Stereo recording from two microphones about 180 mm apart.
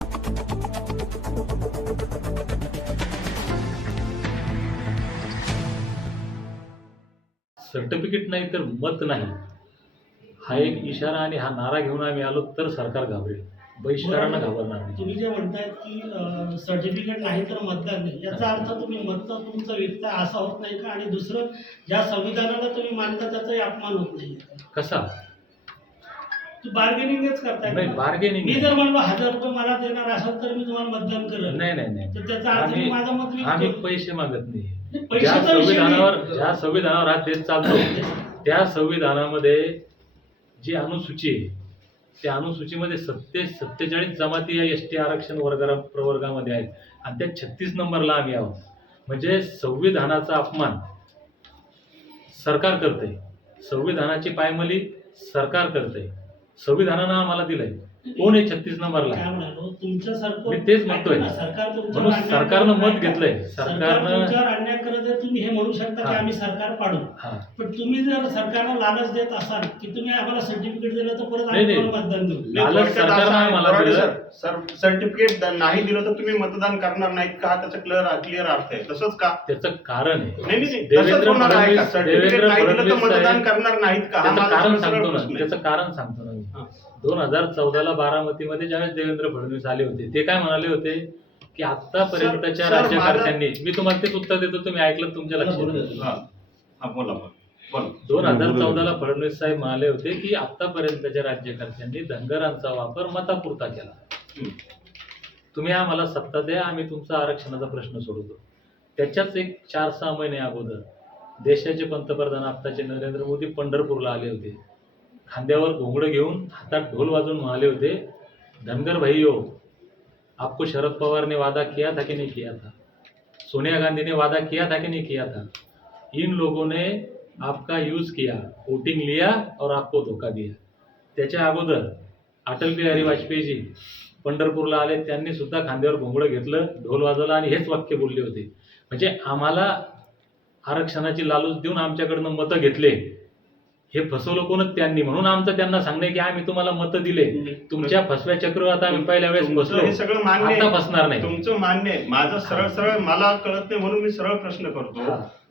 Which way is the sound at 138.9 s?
5° left (ahead or behind).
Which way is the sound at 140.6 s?
Centre (ahead or behind).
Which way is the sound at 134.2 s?
Centre (ahead or behind).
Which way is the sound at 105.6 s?
Centre (ahead or behind).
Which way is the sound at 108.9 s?
Centre (ahead or behind).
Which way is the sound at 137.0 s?
5° left (ahead or behind).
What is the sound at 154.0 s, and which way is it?
Speech, centre (ahead or behind).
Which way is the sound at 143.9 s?
5° left (ahead or behind).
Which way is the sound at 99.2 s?
Centre (ahead or behind).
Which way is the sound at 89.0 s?
5° left (ahead or behind).